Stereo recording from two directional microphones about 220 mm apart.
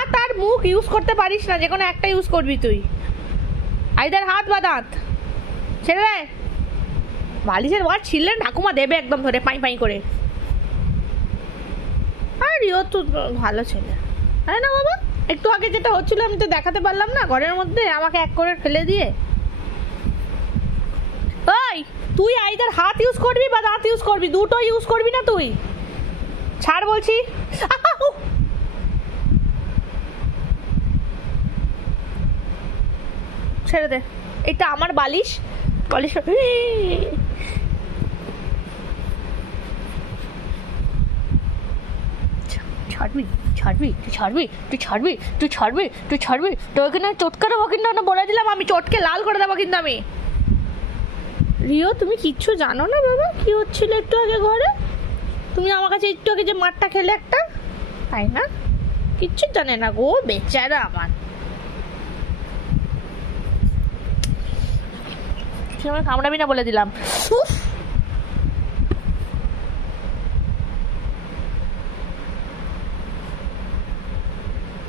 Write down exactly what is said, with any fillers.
তার মুখ ইউজ করতে পারিস না, যে কোনো একটা ইউজ করবি তুই। আইদার হাত বা দাঁত ছেড়ে দেয়। বালিশের ওয়ার ছিললেন ঠাকুমা দেবে একদম ধরে পাই পাই করে। আর ইও তো ভালো ছেলে, তাই না বাবা? একটু আগে যেটা হচ্ছিল আমি তো দেখাতে পারলাম না, ঘরের মধ্যে আমাকে এক করে ফেলে দিয়ে। ওই তুই আইদার হাত ইউজ করবি বা দাঁত ইউজ করবি, দুটো ইউজ করবি না তুই। ছাড় বলছি। ছেড়ে দে, এটা আমার বালিশ। বালিশ ছাড়বি ছাড়বি তুই ছাড়বি তুই ছাড়বি তুই ছাড়বি তুই ছাড়বি তো এখানে চটকে দেবো কিন্তু, বলে দিলাম আমি চটকে লাল করে দেবো কিন্তু আমি। রিও তুমি কিচ্ছু জানো না বাবা কি হচ্ছিল একটু আগে ঘরে? তুমি আমার কাছে একটু আগে যে মারটা খেলে একটা, তাই না? কিচ্ছু জানে না গো বেচারা আমার। কামড়াবি না বলে দিলাম।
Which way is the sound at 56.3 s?
25° left (ahead or behind).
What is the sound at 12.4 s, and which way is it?
A woman's voice, centre (ahead or behind).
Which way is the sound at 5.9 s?
5° right (ahead or behind).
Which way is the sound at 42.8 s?
10° right (ahead or behind).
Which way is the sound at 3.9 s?
5° right (ahead or behind).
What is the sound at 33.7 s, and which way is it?
A woman's voice, 5° right (ahead or behind).